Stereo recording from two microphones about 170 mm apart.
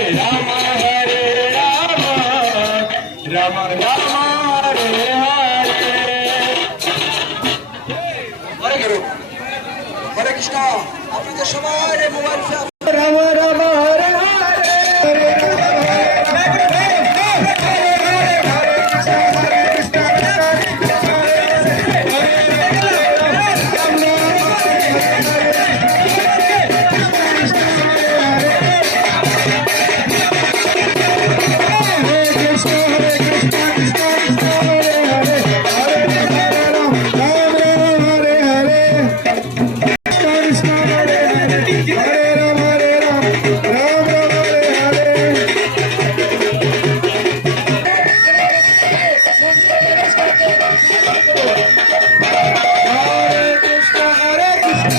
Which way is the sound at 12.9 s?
40° right (ahead or behind).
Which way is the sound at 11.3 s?
70° right (ahead or behind).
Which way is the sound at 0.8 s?
65° right (ahead or behind).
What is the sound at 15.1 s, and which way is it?
Music, 80° right.